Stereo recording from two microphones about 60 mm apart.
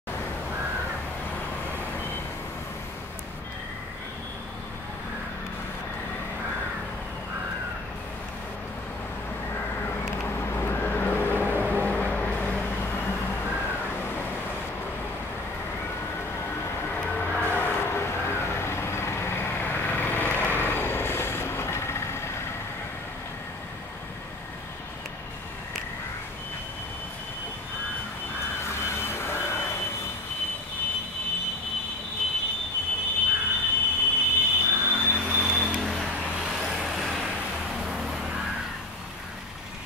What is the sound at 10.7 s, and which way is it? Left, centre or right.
Vehicle, left.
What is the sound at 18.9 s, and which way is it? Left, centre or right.
Vehicle, left.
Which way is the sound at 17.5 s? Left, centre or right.
Left.